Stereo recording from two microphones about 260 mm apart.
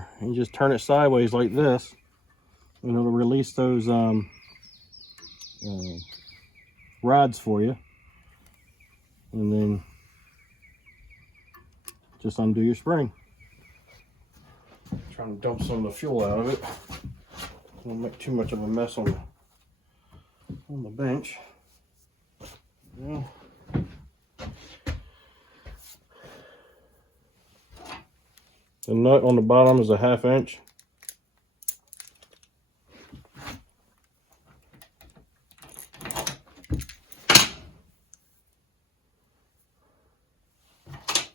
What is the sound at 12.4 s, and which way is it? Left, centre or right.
Speech, centre.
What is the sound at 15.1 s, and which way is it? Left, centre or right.
Speech, right.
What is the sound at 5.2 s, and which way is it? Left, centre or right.
Bird, centre.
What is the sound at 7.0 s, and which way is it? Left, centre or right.
Speech, centre.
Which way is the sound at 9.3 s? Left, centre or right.
Right.